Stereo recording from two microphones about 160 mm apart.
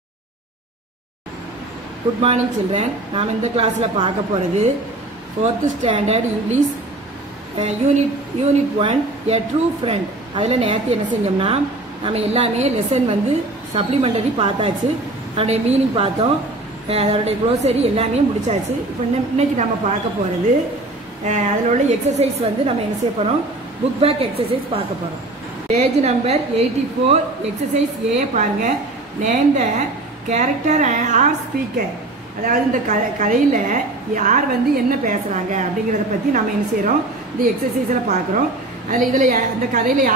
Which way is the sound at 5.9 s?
45° right (ahead or behind).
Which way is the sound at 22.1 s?
45° right (ahead or behind).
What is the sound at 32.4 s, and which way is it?
A woman's voice, 60° right (ahead or behind).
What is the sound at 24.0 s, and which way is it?
A woman's voice, 35° right (ahead or behind).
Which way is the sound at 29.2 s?
50° right (ahead or behind).